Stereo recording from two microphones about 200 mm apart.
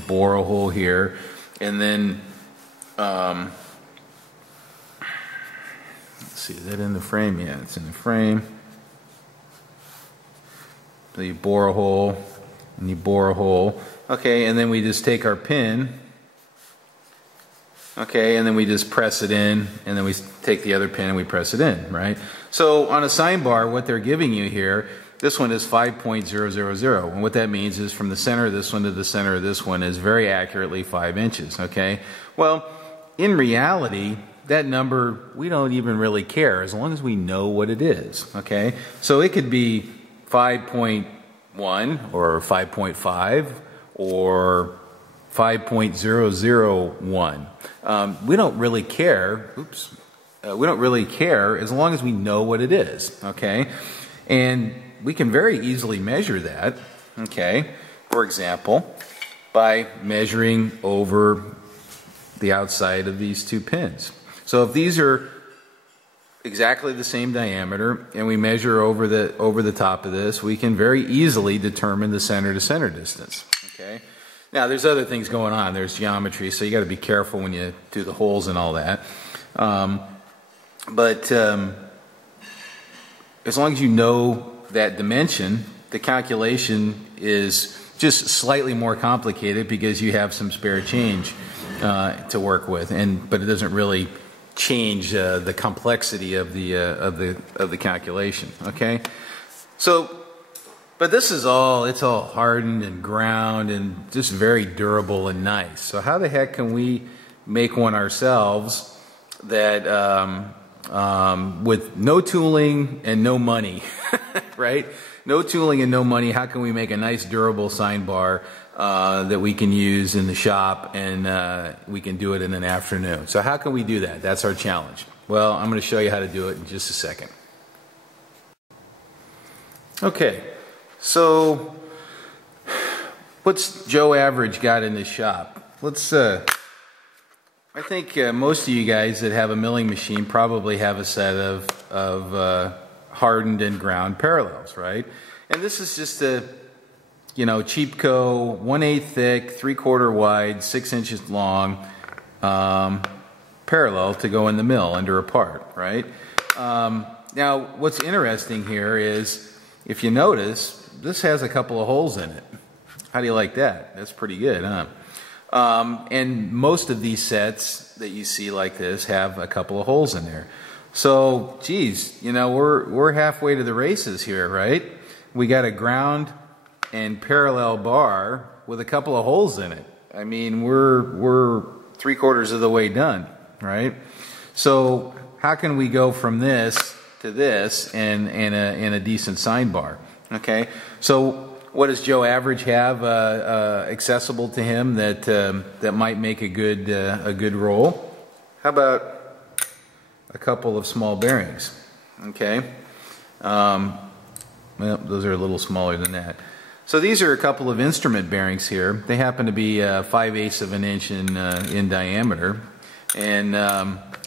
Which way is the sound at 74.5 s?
10° right (ahead or behind).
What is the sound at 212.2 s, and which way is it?
Speech, 20° right (ahead or behind).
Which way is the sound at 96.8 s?
25° right (ahead or behind).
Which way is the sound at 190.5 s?
5° right (ahead or behind).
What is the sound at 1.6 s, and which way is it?
Speech, 5° right (ahead or behind).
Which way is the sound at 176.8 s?
5° right (ahead or behind).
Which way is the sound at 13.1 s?
25° right (ahead or behind).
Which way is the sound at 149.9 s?
25° right (ahead or behind).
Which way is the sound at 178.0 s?
25° right (ahead or behind).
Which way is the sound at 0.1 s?
35° right (ahead or behind).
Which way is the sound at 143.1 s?
10° right (ahead or behind).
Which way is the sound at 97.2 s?
15° right (ahead or behind).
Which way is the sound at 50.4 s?
10° right (ahead or behind).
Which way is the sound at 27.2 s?
5° right (ahead or behind).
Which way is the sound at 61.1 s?
20° right (ahead or behind).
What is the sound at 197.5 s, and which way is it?
Speech, 20° right (ahead or behind).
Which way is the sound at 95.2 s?
10° right (ahead or behind).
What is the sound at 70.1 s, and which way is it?
Speech, 10° right (ahead or behind).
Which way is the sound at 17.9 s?
5° right (ahead or behind).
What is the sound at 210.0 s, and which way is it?
Speech, 25° right (ahead or behind).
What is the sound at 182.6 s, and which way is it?
A man's voice, 5° right (ahead or behind).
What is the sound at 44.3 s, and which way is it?
Speech, 25° right (ahead or behind).